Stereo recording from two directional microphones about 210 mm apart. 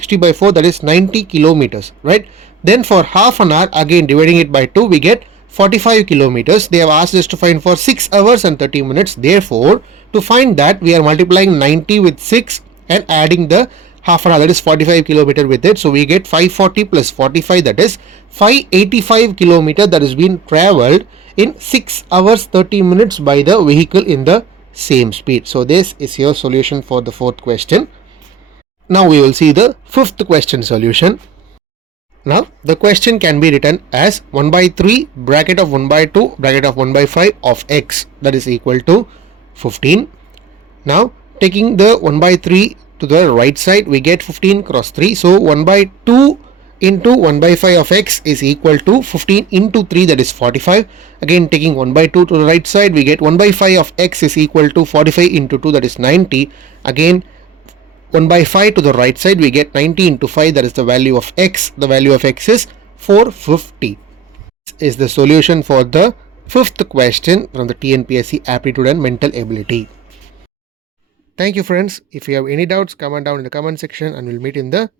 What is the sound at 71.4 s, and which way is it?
Speech, 45° right (ahead or behind).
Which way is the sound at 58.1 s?
40° right (ahead or behind).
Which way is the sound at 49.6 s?
35° right (ahead or behind).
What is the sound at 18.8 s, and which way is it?
Speech, 30° right (ahead or behind).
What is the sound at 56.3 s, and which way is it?
Speech, 35° right (ahead or behind).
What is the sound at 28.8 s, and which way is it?
Speech, 35° right (ahead or behind).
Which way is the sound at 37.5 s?
35° right (ahead or behind).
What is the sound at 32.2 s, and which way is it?
Speech, 45° right (ahead or behind).